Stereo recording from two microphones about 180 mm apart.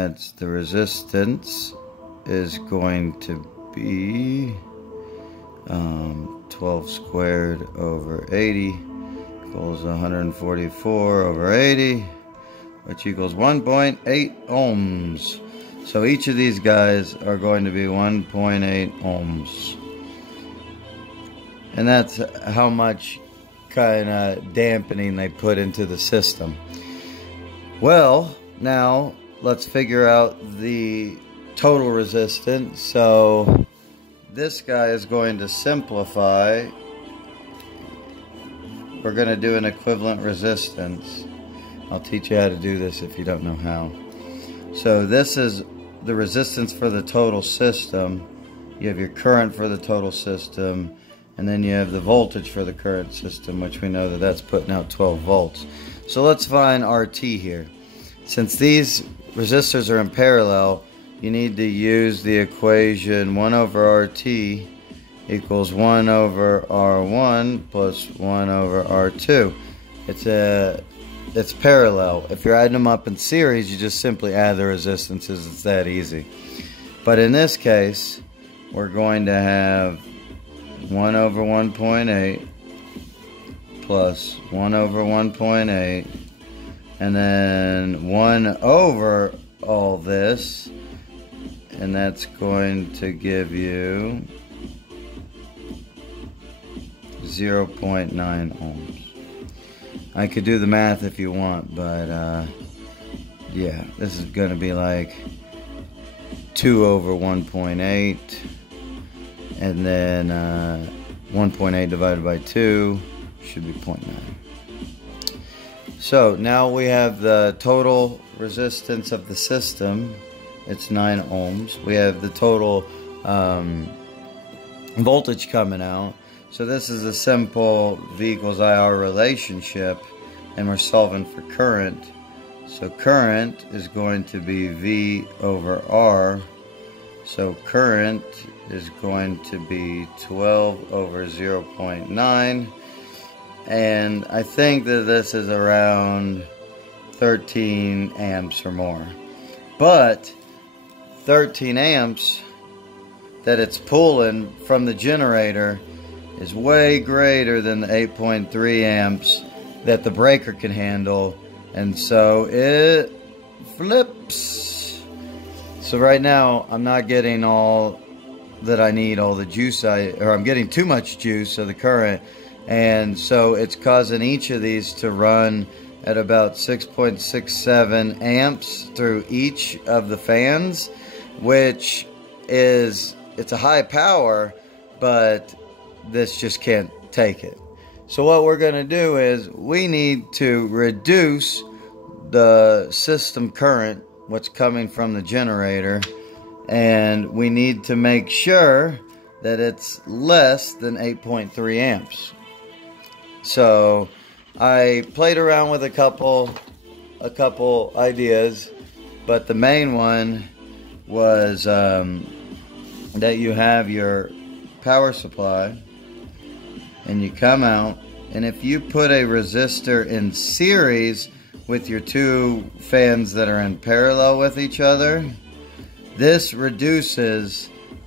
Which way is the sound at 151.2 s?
50° left (ahead or behind).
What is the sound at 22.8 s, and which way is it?
Speech, 50° left (ahead or behind).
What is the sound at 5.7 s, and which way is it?
Speech, 60° left (ahead or behind).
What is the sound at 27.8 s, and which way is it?
Speech, 60° left (ahead or behind).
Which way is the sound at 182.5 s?
60° left (ahead or behind).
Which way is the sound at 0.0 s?
60° left (ahead or behind).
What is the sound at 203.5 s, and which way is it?
Speech, 60° left (ahead or behind).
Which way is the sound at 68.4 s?
55° left (ahead or behind).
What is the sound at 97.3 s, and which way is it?
Speech, 55° left (ahead or behind).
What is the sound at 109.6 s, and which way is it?
Speech, 60° left (ahead or behind).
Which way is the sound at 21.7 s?
55° left (ahead or behind).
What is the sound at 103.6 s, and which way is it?
Speech, 60° left (ahead or behind).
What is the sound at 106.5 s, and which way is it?
Speech, 60° left (ahead or behind).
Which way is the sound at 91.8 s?
55° left (ahead or behind).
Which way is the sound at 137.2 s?
55° left (ahead or behind).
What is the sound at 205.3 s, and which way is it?
Speech, 55° left (ahead or behind).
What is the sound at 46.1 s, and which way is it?
Speech, 50° left (ahead or behind).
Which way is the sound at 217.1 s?
50° left (ahead or behind).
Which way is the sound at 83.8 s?
55° left (ahead or behind).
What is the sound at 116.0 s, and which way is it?
Speech, 60° left (ahead or behind).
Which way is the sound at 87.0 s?
55° left (ahead or behind).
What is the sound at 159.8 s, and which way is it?
Speech, 55° left (ahead or behind).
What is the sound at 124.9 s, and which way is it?
Speech, 60° left (ahead or behind).